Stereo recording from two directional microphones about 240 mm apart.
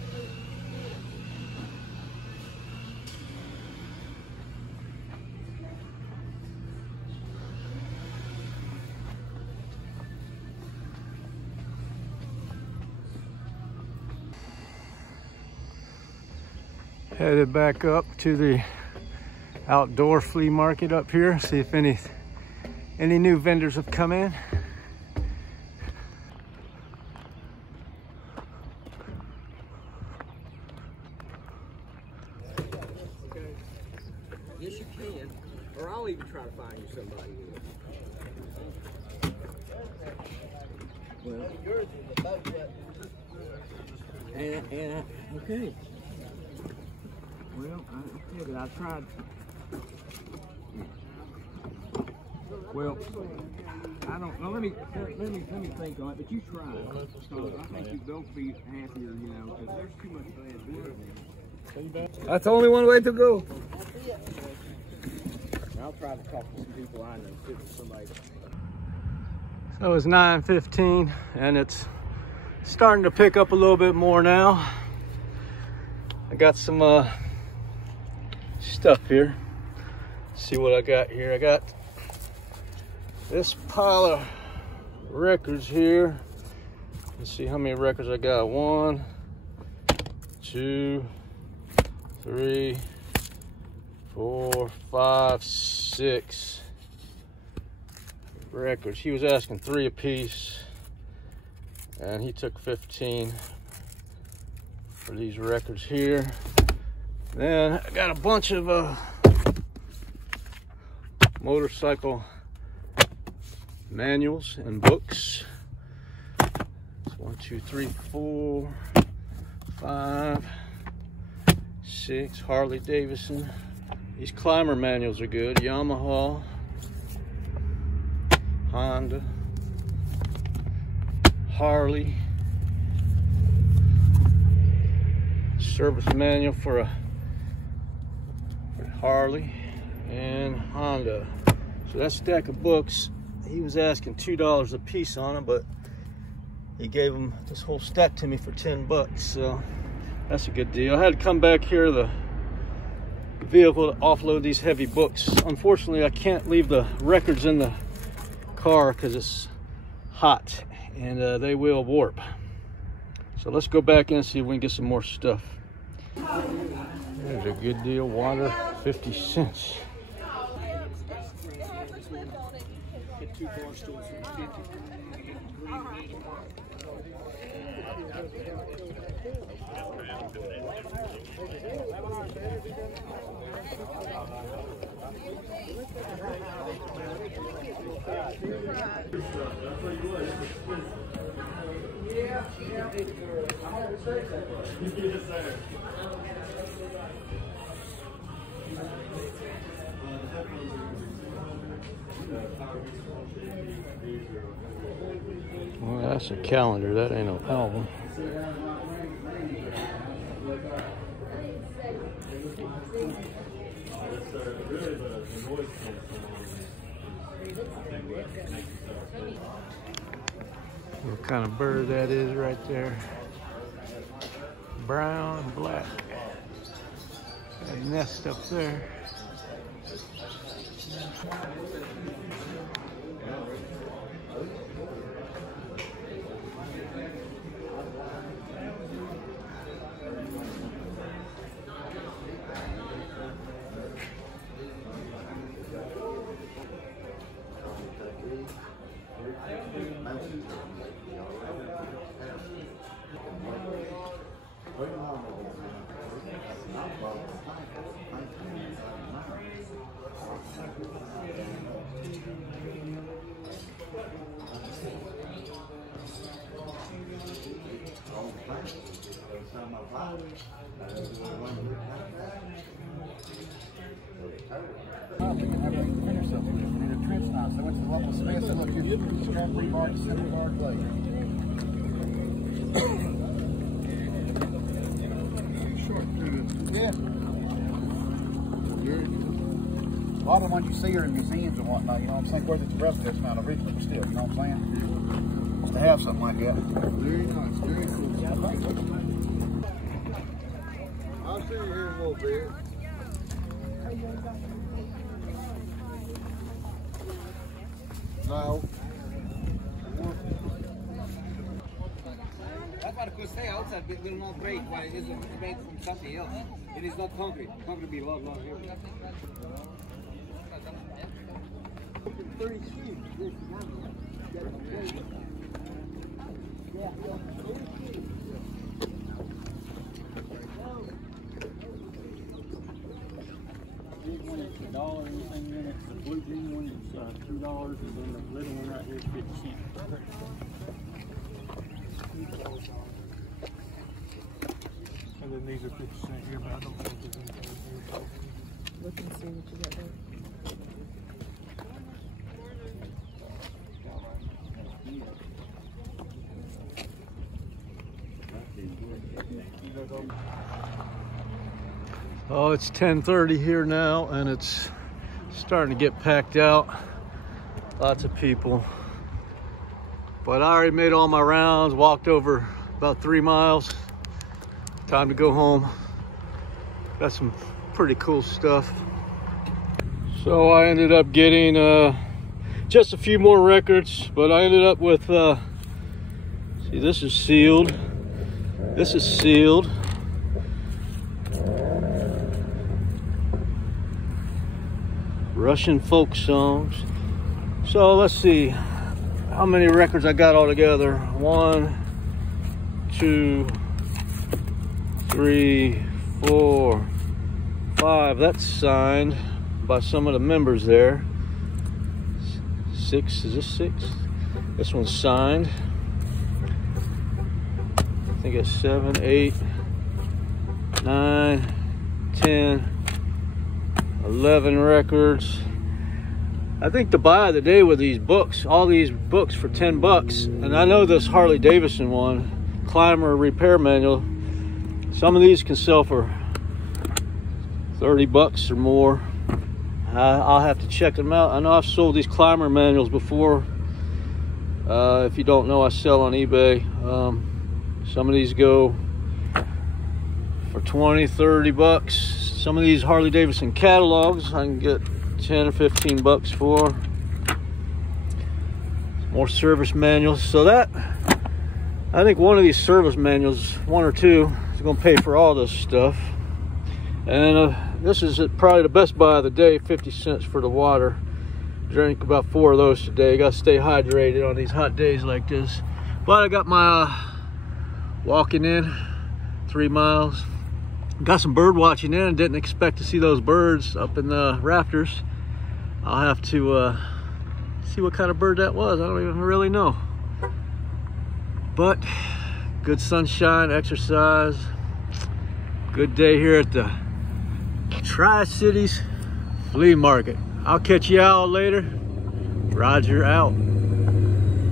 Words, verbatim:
Headed back up to the outdoor flea market up here, see if any any new vendors have come in. Okay. Yes, you can, or I'll even try to find you somebody. Well, yours is about that. And, and okay. Well, I, okay, but I tried. Well, I don't know. Let me let me let me think on it. But you try. So I think you don't be happier, you know, because there's too much bad blood. That's only one way to go. I'll try to talk to some people I know. See if somebody. So it's nine fifteen, and it's starting to pick up a little bit more now. I got some uh, stuff here. Let's see what I got here. I got this pile of records here. Let's see how many records I got. One, two, three, four, five, six records. He was asking three a piece, and he took fifteen for these records here. Then I got a bunch of uh, motorcycle manuals and books. It's one, two, three, four, five, six. Harley Davidson. These climber manuals are good. Yamaha, Honda, Harley. Service manual for a for Harley and Honda. So that stack of books, he was asking two dollars a piece on them, but he gave them this whole stack to me for ten bucks. So that's a good deal. I had to come back here to the vehicle to offload these heavy books. Unfortunately, I can't leave the records in the car because it's hot and uh, they will warp. So let's go back in and see if we can get some more stuff. There's a good deal. Water, fifty cents. Yeah, yeah. I had to say that. Yes, sir. Well, that's a calendar. That ain't no album. What kind of bird that is right there? Brown and black. That nest up there. So what's the local space? So look, you're strong rebar to center guard blade. Short through it. Yeah. Very good. A lot of the ones you see are in museums and whatnot, you know what I'm saying? Of course, it's a replica, it's not original, but still, you know what I'm saying? Just to have something like that. Very nice, very cool. I'll see you here in a little bit. No. That's what I could stay outside, but will not break. Why it is made from something else? It is not concrete. Concrete be a lot, lot here. Thirty sheep. Yeah. A dollar, anything in it. The blue green one is uh, two dollars, and then the little one right here is fifty cents. And then these are fifty cents here, but I don't think there's anything here. Look and see what you got there. Oh, it's ten thirty here now, and it's starting to get packed out. Lots of people. But I already made all my rounds, walked over about three miles. Time to go home. Got some pretty cool stuff. So I ended up getting uh, just a few more records, but I ended up with, uh, see, this is sealed. This is sealed. Russian folk songs. So let's see how many records I got all together. One, two, three, four, five. That's signed by some of the members there. Six, is this six? This one's signed. I think it's seven, eight, nine, ten, eleven records. I think the buy of the day with these books, all these books for ten bucks. And I know this Harley Davidson one, Climber Repair Manual. Some of these can sell for thirty bucks or more. I'll have to check them out. I know I've sold these Climber manuals before. Uh, if you don't know, I sell on eBay. Um, some of these go for twenty, thirty bucks. Some of these Harley Davidson catalogs I can get ten or fifteen bucks for. More service manuals. So that, I think one of these service manuals, one or two, is going to pay for all this stuff. And uh, this is probably the best buy of the day, fifty cents for the water. Drink about four of those today. Got to stay hydrated on these hot days like this. But I got my uh, walking in, three miles. Got some bird watching in. Didn't expect to see those birds up in the rafters. I'll have to uh, see what kind of bird that was. I don't even really know. But good sunshine, exercise. Good day here at the Tri-Cities Flea Market. I'll catch you all later. Roger out.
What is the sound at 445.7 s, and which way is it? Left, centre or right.
Speech, centre.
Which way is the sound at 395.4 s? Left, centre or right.
Centre.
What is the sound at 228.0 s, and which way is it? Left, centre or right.
Speech, centre.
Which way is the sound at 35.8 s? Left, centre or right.
Centre.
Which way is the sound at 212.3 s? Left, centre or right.
Centre.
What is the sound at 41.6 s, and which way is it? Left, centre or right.
Chop, left.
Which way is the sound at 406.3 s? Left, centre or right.
Centre.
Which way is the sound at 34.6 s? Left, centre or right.
Centre.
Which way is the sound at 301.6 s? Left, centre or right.
Centre.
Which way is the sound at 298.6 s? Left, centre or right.
Right.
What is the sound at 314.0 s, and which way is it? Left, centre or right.
Speech, left.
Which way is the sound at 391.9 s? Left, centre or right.
Centre.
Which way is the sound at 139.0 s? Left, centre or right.
Centre.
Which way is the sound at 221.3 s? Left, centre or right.
Centre.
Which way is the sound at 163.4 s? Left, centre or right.
Centre.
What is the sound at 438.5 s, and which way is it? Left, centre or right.
Speech, centre.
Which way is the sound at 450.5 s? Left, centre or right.
Centre.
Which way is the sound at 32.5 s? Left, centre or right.
Centre.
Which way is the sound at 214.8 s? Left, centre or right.
Centre.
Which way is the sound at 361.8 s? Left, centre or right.
Centre.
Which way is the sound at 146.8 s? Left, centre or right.
Centre.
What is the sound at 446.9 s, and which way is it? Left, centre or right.
Speech, centre.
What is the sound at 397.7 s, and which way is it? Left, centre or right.
Speech, centre.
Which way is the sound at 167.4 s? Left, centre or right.
Centre.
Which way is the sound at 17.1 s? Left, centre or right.
Centre.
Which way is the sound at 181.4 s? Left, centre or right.
Left.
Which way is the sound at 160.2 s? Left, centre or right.
Centre.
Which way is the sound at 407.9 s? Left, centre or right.
Centre.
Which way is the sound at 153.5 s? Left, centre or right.
Centre.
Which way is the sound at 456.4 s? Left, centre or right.
Centre.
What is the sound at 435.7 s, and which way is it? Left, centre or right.
Speech, centre.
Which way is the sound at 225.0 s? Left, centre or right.
Centre.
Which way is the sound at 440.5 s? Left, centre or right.
Centre.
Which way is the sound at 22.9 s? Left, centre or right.
Centre.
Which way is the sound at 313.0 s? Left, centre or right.
Left.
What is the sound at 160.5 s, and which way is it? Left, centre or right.
Speech, centre.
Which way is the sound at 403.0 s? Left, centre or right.
Centre.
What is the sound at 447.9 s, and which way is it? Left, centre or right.
Speech, centre.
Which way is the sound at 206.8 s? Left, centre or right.
Centre.